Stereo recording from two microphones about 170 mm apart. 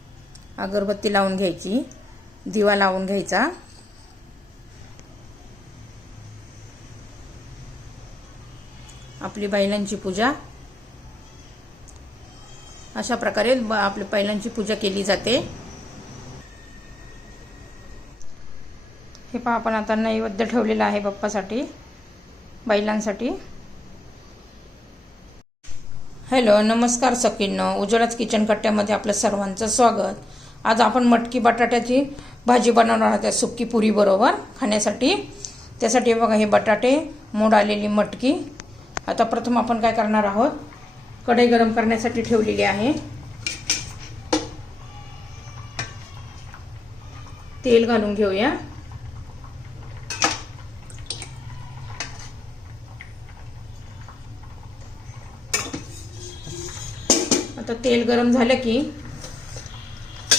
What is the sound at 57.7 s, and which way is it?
A woman's voice, centre (ahead or behind).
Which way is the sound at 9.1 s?
15° right (ahead or behind).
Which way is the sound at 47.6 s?
5° left (ahead or behind).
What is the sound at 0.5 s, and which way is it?
A woman's voice, 15° right (ahead or behind).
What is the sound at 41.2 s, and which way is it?
A woman's voice, 5° left (ahead or behind).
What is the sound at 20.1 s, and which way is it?
A man's voice, centre (ahead or behind).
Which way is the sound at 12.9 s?
10° right (ahead or behind).